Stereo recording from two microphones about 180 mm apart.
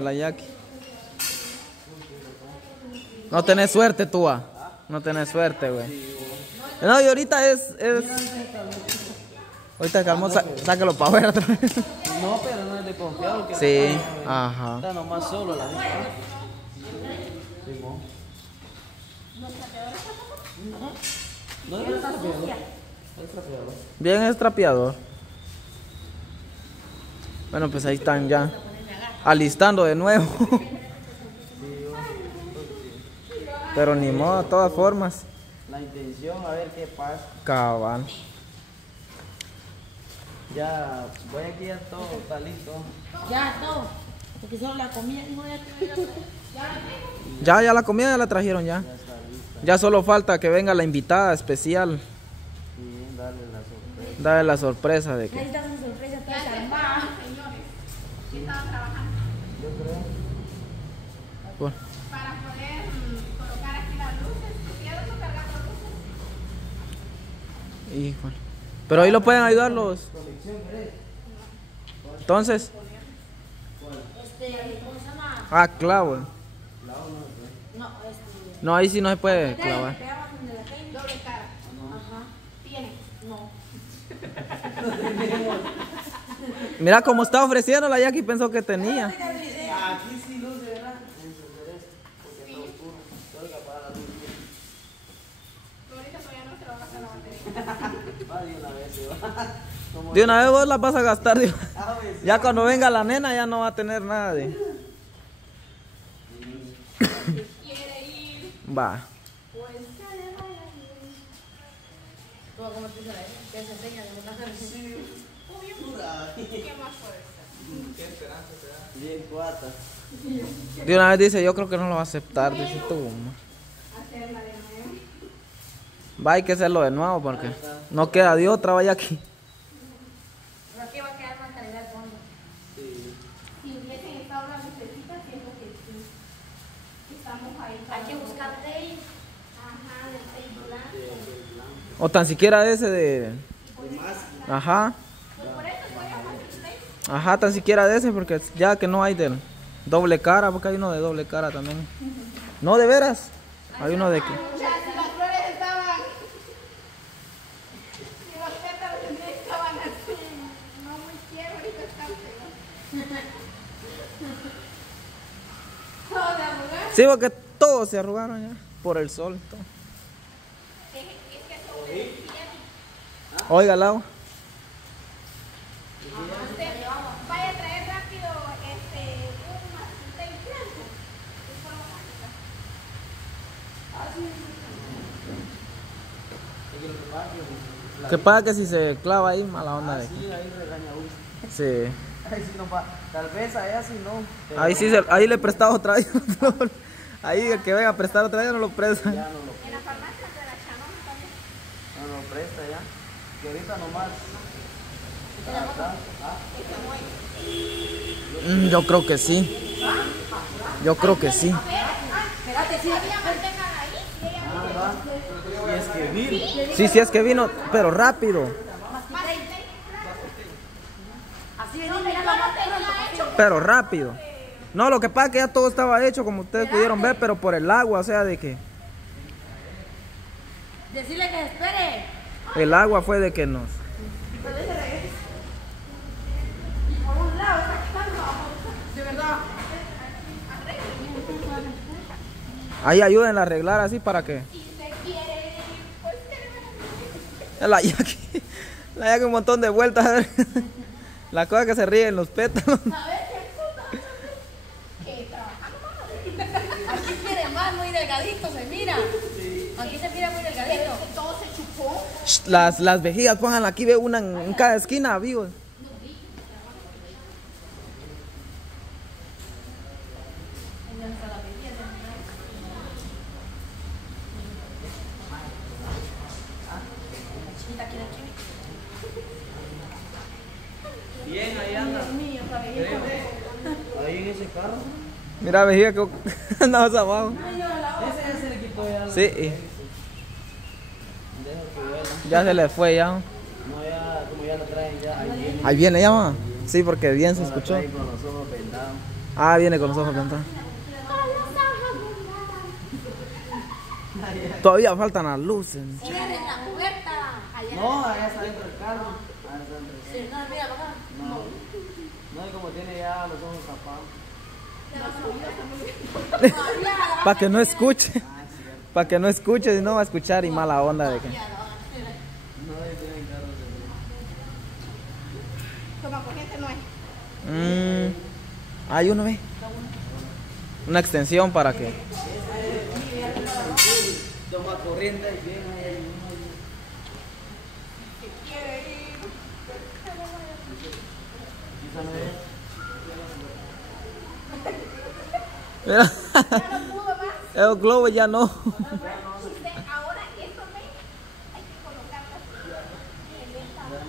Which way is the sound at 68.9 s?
Centre (ahead or behind).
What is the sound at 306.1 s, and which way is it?
A woman's voice, 20° left (ahead or behind).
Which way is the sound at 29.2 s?
5° left (ahead or behind).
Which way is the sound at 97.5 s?
5° left (ahead or behind).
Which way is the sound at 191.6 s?
20° right (ahead or behind).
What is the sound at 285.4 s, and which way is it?
A man's voice, 5° right (ahead or behind).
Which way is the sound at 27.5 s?
Centre (ahead or behind).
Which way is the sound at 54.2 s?
Centre (ahead or behind).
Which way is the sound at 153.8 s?
5° right (ahead or behind).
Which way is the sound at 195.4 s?
20° left (ahead or behind).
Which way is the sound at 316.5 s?
10° right (ahead or behind).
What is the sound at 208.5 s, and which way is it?
Speech, 30° right (ahead or behind).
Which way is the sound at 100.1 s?
Centre (ahead or behind).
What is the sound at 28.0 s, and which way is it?
A man's voice, 10° left (ahead or behind).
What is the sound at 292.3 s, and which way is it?
Speech, 5° right (ahead or behind).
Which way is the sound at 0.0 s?
Centre (ahead or behind).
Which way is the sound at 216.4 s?
10° right (ahead or behind).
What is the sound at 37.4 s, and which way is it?
A man's voice, 15° left (ahead or behind).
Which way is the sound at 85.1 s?
10° left (ahead or behind).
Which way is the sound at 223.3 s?
5° right (ahead or behind).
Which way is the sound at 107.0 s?
15° left (ahead or behind).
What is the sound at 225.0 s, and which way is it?
Speech, 15° left (ahead or behind).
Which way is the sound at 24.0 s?
10° left (ahead or behind).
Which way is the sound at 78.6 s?
5° right (ahead or behind).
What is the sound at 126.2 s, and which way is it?
A man's voice, centre (ahead or behind).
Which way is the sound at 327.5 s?
5° left (ahead or behind).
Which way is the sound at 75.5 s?
5° right (ahead or behind).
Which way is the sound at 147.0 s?
5° right (ahead or behind).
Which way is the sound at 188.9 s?
25° right (ahead or behind).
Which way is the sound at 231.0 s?
25° left (ahead or behind).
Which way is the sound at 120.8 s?
Centre (ahead or behind).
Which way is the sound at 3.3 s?
Centre (ahead or behind).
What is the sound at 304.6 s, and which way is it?
A man's voice, 10° right (ahead or behind).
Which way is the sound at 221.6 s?
15° left (ahead or behind).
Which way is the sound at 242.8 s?
10° right (ahead or behind).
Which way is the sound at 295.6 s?
20° right (ahead or behind).